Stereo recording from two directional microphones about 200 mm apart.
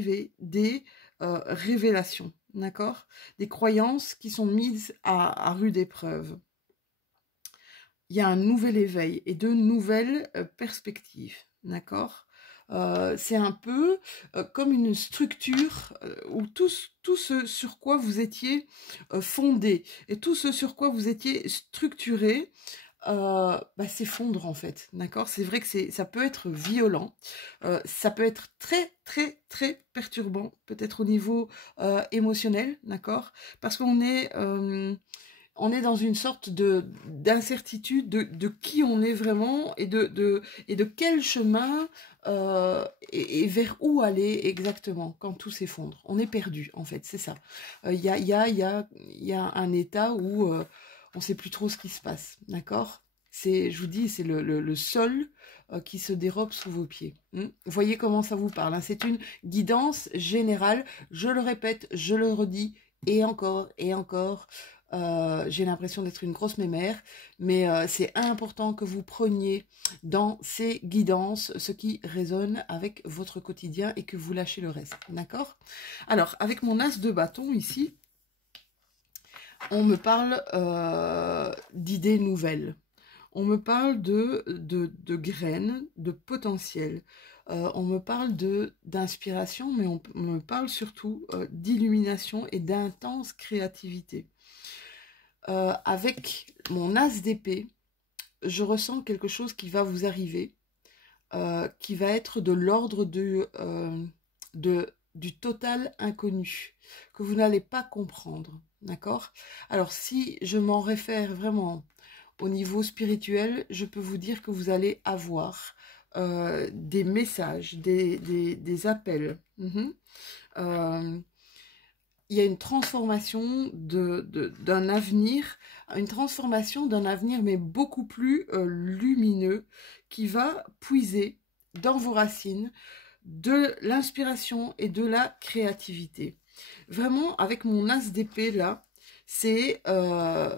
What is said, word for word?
des euh, révélations, d'accord? Des croyances qui sont mises à, à rude épreuve. Il y a un nouvel éveil et de nouvelles euh, perspectives, d'accord? Euh, c'est un peu euh, comme une structure euh, où tout, tout ce sur quoi vous étiez euh, fondé et tout ce sur quoi vous étiez structuré euh, bah, s'effondre en fait, d'accord? C'est vrai que c'est, ça peut être violent, euh, ça peut être très très très perturbant, peut-être au niveau euh, émotionnel, d'accord? Parce qu'on est... Euh, on est dans une sorte de d'incertitude de, de qui on est vraiment et de, de, et de quel chemin euh, et, et vers où aller exactement quand tout s'effondre. On est perdu, en fait, c'est ça. Il euh, y, a, y, a, y, a, y a un état où euh, on ne sait plus trop ce qui se passe, d'accord? C'est, je vous dis, c'est le, le, le sol euh, qui se dérobe sous vos pieds. Hein? Vous voyez comment ça vous parle, hein? C'est une guidance générale, je le répète, je le redis, et encore, et encore... Euh, j'ai l'impression d'être une grosse mémère, mais euh, c'est important que vous preniez dans ces guidances ce qui résonne avec votre quotidien et que vous lâchez le reste, d'accord? Alors, avec mon as de bâton ici, on me parle euh, d'idées nouvelles, on me parle de, de, de graines, de potentiel, euh, on me parle d'inspiration, mais on, on me parle surtout euh, d'illumination et d'intense créativité. Euh, avec mon as d'épée, je ressens quelque chose qui va vous arriver, euh, qui va être de l'ordre de, euh, de, du total inconnu, que vous n'allez pas comprendre, d'accord? Alors, si je m'en réfère vraiment au niveau spirituel, je peux vous dire que vous allez avoir euh, des messages, des, des, des appels. Mm-hmm. euh, Il y a une transformation de, de, d'un avenir, une transformation d'un avenir, mais beaucoup plus euh, lumineux, qui va puiser dans vos racines de l'inspiration et de la créativité. Vraiment, avec mon as d'épée là, c'est euh,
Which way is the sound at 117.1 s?
55° left (ahead or behind).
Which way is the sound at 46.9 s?
45° left (ahead or behind).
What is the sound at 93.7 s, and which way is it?
Speech, 55° left (ahead or behind).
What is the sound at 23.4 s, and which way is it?
Speech, 45° left (ahead or behind).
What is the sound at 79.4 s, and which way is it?
Speech, 45° left (ahead or behind).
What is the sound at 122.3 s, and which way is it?
Speech, 50° left (ahead or behind).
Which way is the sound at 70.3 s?
45° left (ahead or behind).